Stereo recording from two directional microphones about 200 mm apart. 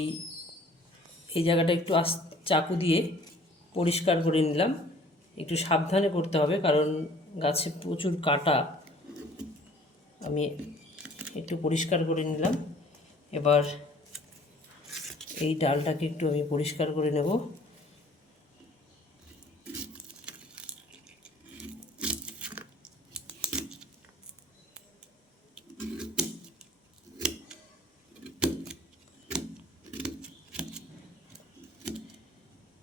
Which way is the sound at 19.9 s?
5° right (ahead or behind).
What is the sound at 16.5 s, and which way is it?
A man's voice, 30° left (ahead or behind).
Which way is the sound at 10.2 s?
35° left (ahead or behind).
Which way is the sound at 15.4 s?
30° left (ahead or behind).